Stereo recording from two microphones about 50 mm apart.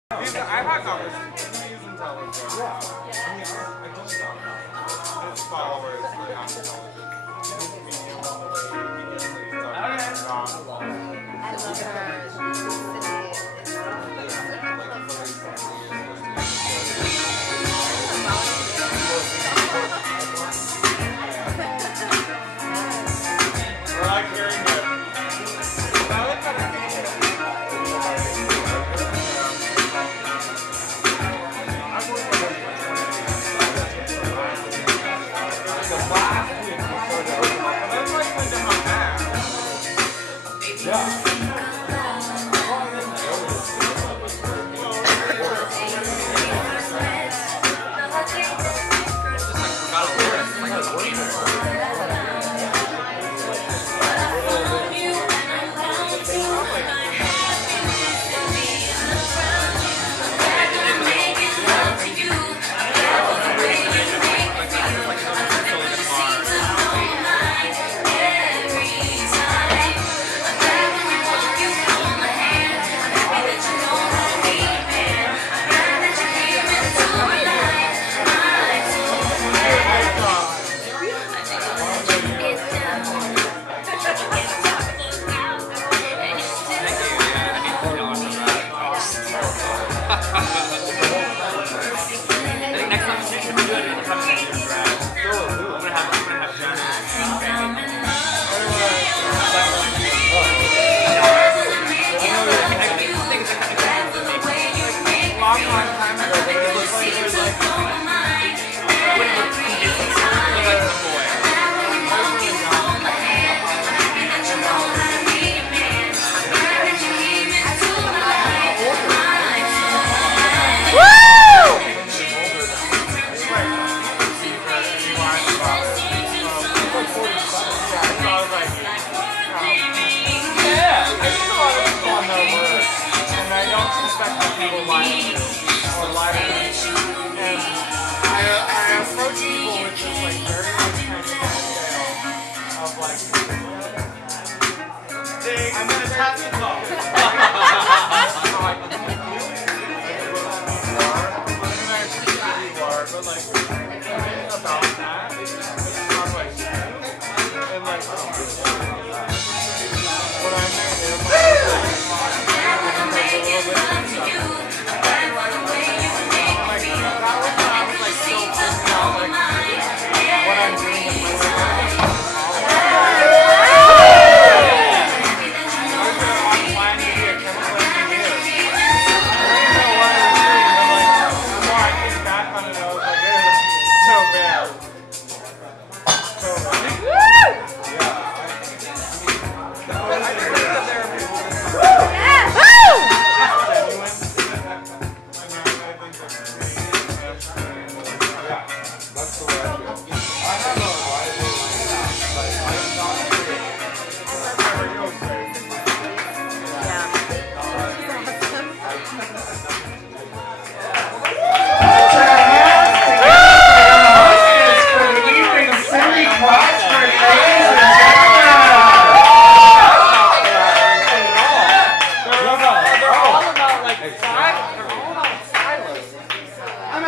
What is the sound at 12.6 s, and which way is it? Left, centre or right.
Music, centre.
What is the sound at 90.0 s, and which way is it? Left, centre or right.
Music, right.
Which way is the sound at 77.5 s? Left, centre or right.
Centre.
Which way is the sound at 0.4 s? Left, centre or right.
Left.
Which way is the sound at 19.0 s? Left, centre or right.
Centre.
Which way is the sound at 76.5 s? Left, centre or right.
Centre.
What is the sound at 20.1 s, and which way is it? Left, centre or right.
Music, centre.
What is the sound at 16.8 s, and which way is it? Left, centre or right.
Music, centre.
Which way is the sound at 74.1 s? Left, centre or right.
Centre.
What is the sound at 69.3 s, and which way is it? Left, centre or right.
Music, centre.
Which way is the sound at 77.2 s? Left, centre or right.
Centre.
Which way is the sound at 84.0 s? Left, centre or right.
Centre.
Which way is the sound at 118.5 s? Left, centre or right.
Centre.